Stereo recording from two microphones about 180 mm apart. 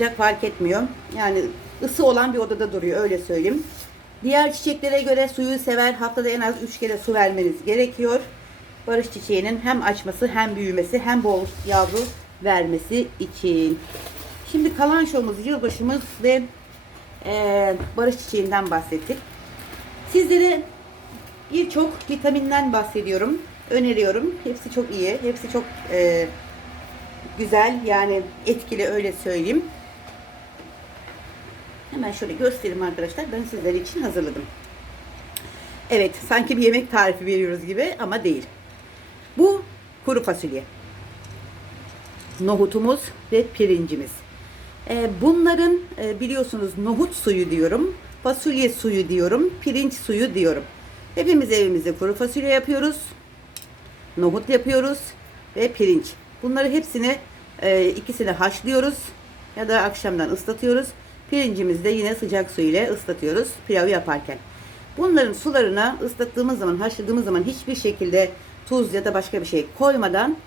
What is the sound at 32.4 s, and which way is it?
A woman's voice, 5° right (ahead or behind).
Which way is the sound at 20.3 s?
35° right (ahead or behind).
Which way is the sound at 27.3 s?
30° right (ahead or behind).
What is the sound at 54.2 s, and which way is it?
A woman's voice, 15° right (ahead or behind).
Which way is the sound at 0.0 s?
10° right (ahead or behind).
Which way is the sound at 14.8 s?
30° right (ahead or behind).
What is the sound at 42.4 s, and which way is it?
A woman's voice, 10° right (ahead or behind).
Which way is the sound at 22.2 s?
40° right (ahead or behind).